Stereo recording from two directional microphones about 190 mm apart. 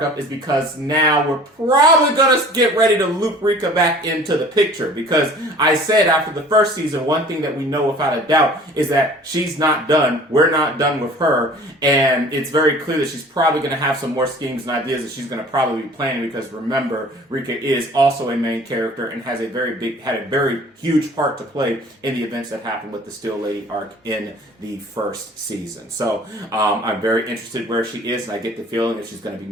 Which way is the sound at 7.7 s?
20° right (ahead or behind).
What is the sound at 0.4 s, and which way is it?
Speech, 20° right (ahead or behind).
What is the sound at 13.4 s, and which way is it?
Speech, 20° right (ahead or behind).